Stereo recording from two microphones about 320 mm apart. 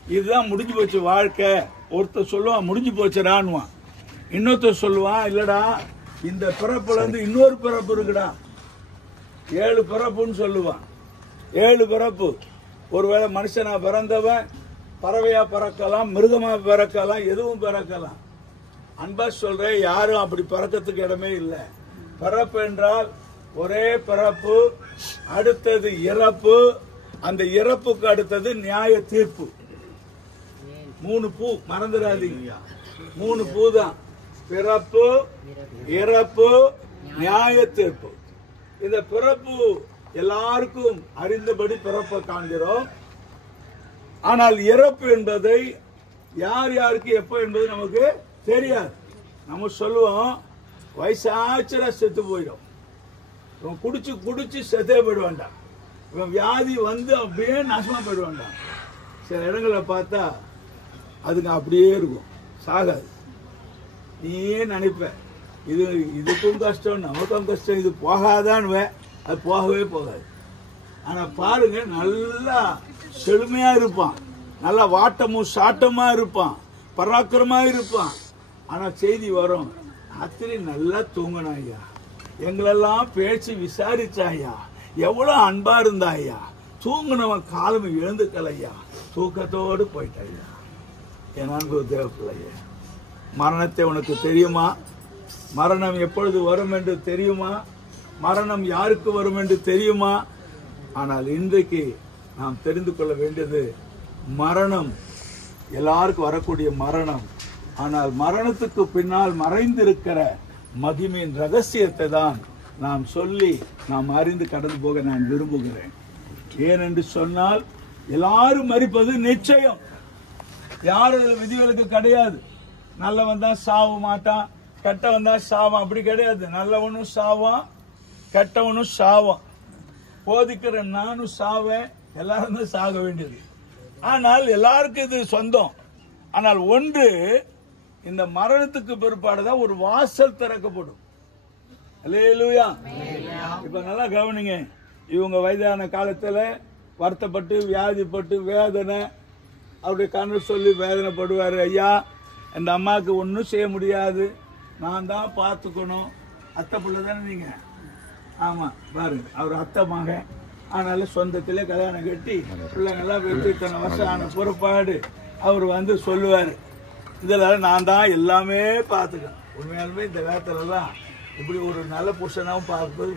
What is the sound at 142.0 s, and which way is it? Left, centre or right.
A man's voice, left.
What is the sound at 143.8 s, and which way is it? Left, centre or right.
A man's voice, left.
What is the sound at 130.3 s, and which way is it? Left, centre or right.
A man's voice, left.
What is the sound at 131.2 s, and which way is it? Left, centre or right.
A man's voice, centre.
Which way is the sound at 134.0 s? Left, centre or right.
Left.